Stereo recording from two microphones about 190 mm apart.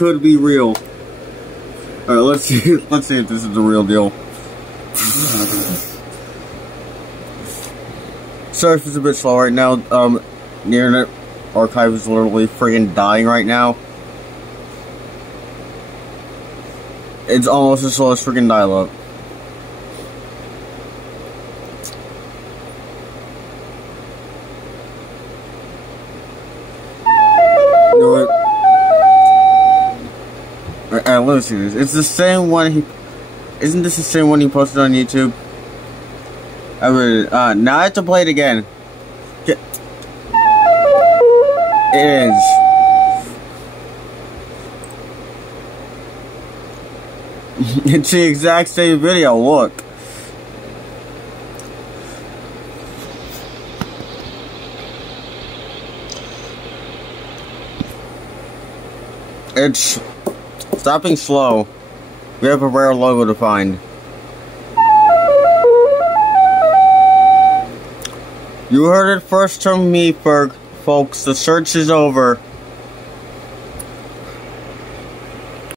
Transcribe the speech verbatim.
Could be real. All right, let's see. Let's see if this is the real deal. Sorry if it's a bit slow right now. Um, the Internet Archive is literally friggin' dying right now. It's almost as slow as friggin' dial-up. You know what? Alright, right, let me see this. It's the same one he... Isn't this the same one he posted on YouTube? I would, uh, now I have to play it again. It is. It's the exact same video, look. It's stopping slow. We have a rare logo to find. You heard it first from me, Ferg. Folks, the search is over.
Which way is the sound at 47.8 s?
10° right (ahead or behind).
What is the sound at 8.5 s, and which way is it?
Speech, 10° right (ahead or behind).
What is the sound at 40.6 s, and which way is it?
Flute, 25° left (ahead or behind).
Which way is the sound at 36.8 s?
5° left (ahead or behind).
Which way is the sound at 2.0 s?
10° right (ahead or behind).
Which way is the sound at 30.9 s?
5° right (ahead or behind).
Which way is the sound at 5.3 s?
15° right (ahead or behind).